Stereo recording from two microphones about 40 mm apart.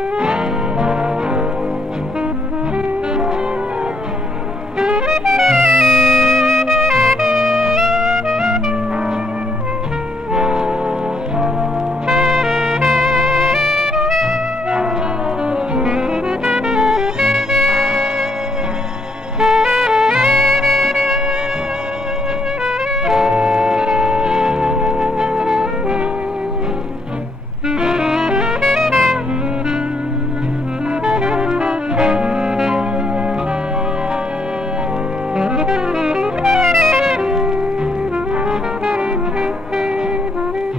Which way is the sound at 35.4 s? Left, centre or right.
Centre.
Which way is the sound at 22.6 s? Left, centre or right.
Centre.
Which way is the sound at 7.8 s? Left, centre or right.
Centre.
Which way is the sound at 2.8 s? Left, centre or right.
Right.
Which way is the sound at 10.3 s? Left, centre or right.
Centre.